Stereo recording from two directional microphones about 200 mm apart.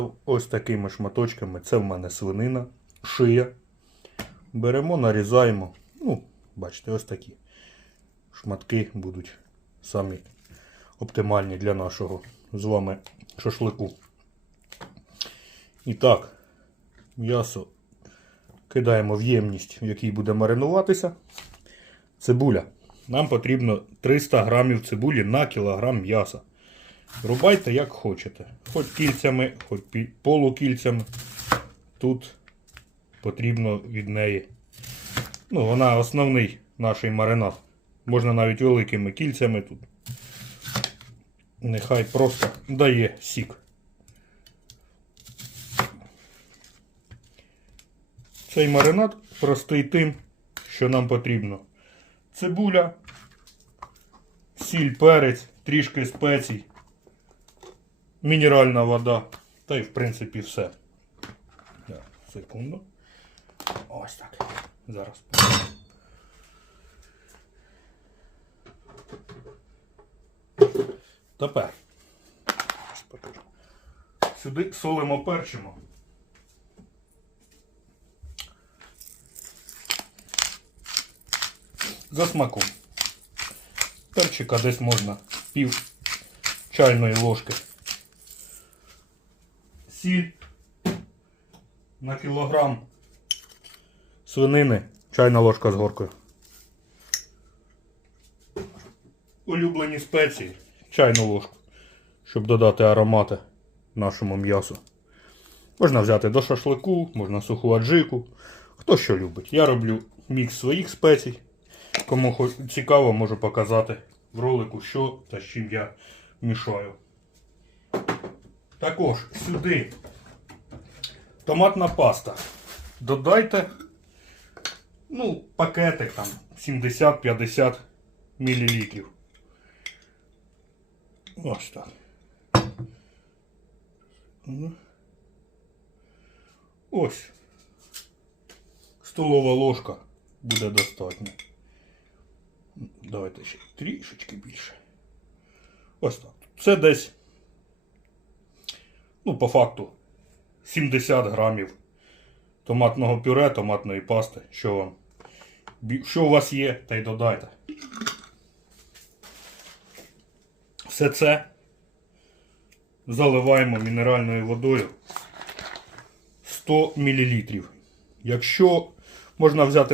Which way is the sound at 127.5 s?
35° right (ahead or behind).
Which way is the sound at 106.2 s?
25° left (ahead or behind).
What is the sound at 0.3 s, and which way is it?
Speech, 20° right (ahead or behind).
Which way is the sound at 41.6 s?
40° right (ahead or behind).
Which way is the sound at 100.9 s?
30° left (ahead or behind).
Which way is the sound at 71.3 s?
25° right (ahead or behind).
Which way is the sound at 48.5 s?
35° right (ahead or behind).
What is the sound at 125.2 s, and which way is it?
Speech, 25° right (ahead or behind).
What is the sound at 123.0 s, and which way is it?
Speech, 20° right (ahead or behind).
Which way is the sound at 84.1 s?
25° right (ahead or behind).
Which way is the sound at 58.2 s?
35° right (ahead or behind).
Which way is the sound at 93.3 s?
60° left (ahead or behind).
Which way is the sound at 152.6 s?
30° right (ahead or behind).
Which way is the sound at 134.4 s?
30° right (ahead or behind).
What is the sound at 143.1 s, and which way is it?
Speech, 25° right (ahead or behind).